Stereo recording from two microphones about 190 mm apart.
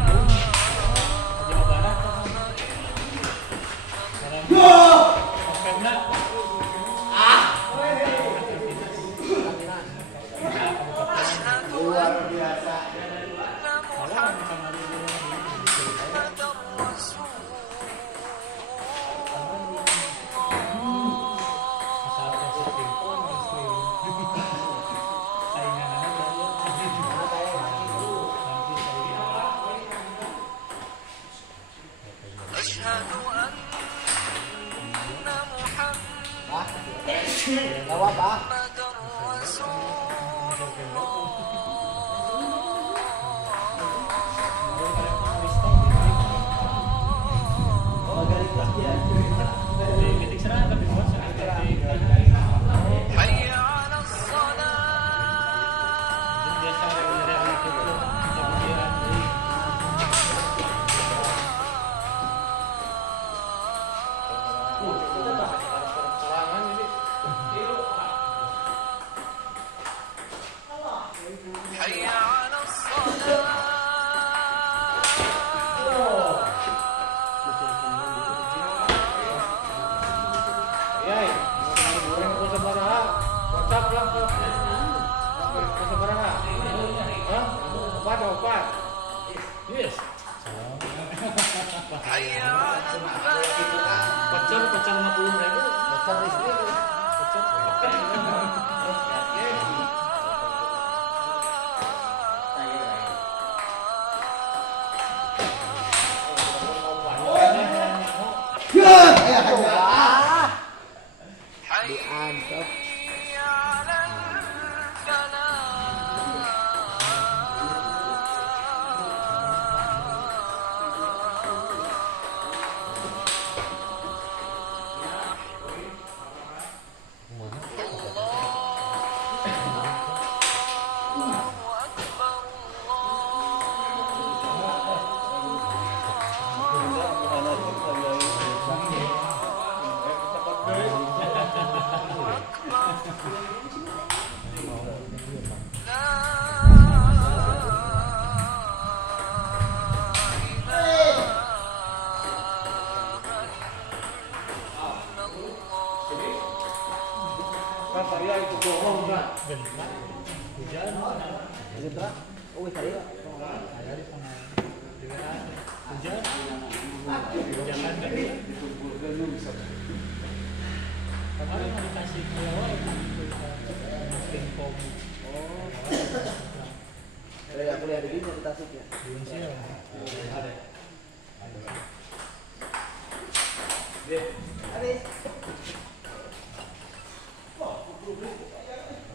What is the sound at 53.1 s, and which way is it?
Music, 50° right (ahead or behind).